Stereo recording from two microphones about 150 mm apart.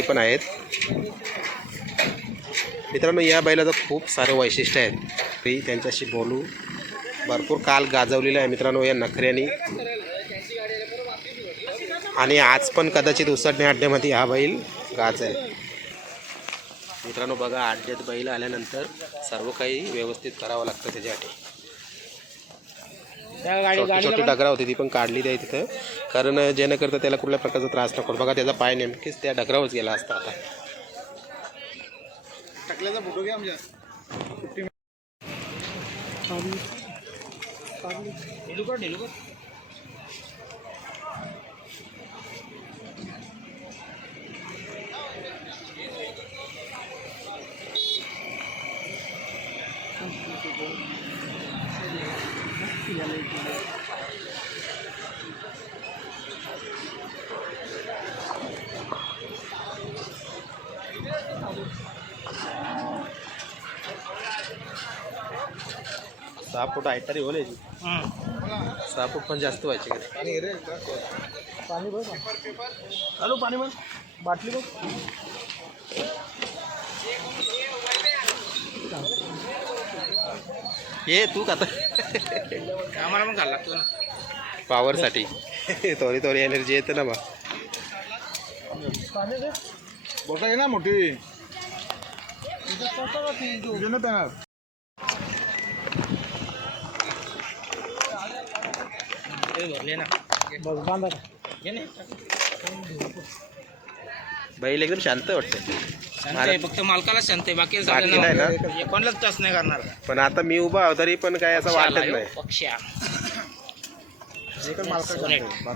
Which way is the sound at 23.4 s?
60° left (ahead or behind).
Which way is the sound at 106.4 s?
90° left.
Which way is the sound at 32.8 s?
90° left.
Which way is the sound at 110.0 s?
10° left (ahead or behind).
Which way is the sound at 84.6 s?
10° left (ahead or behind).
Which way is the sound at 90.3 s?
35° right (ahead or behind).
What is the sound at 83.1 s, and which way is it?
A man's voice, 75° left (ahead or behind).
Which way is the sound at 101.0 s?
40° left (ahead or behind).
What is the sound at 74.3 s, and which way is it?
Speech, 20° right (ahead or behind).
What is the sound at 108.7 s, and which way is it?
Speech, 55° left (ahead or behind).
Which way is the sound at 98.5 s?
45° left (ahead or behind).